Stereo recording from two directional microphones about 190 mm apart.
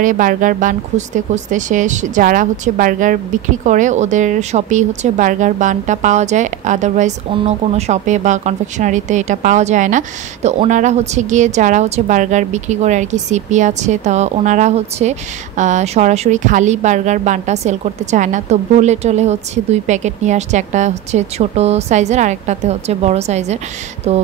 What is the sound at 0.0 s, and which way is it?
Speech, 45° right (ahead or behind).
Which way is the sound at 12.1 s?
40° right (ahead or behind).